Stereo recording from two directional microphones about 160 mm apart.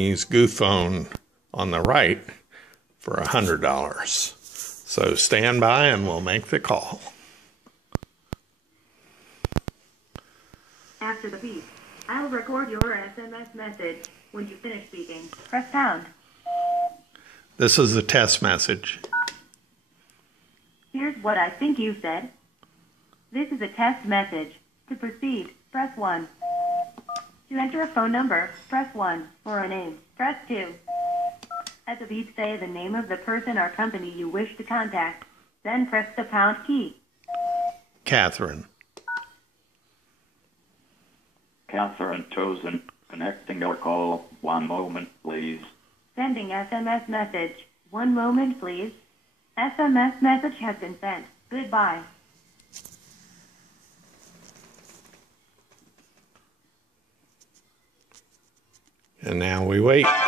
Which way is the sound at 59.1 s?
5° right (ahead or behind).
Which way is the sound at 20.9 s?
10° left (ahead or behind).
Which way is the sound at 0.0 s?
Centre (ahead or behind).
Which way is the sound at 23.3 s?
Centre (ahead or behind).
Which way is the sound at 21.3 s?
5° left (ahead or behind).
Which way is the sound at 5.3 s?
Centre (ahead or behind).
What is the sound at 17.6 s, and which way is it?
Speech, 10° right (ahead or behind).